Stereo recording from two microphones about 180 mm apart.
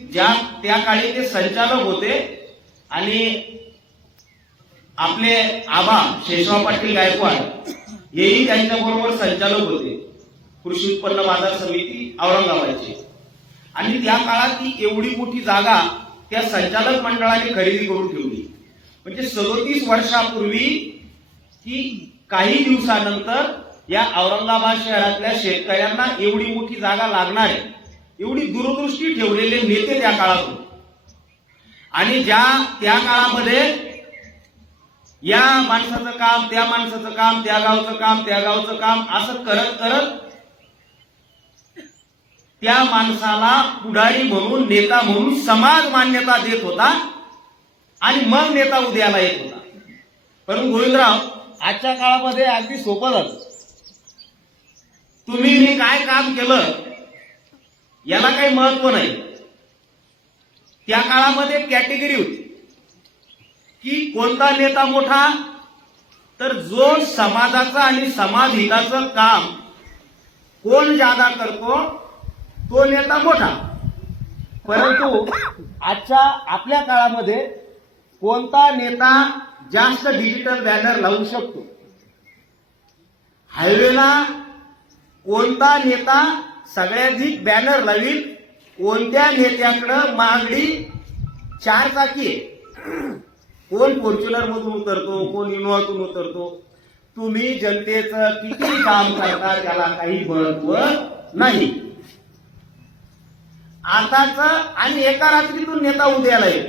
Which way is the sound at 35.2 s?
10° left (ahead or behind).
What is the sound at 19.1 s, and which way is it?
A man's voice, 5° left (ahead or behind).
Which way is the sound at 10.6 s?
10° left (ahead or behind).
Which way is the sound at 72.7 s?
15° left (ahead or behind).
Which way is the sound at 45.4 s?
10° left (ahead or behind).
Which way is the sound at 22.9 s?
Centre (ahead or behind).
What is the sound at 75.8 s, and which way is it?
A man's voice, 15° left (ahead or behind).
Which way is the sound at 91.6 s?
20° left (ahead or behind).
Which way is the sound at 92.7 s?
Centre (ahead or behind).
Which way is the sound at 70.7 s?
15° left (ahead or behind).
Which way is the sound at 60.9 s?
5° left (ahead or behind).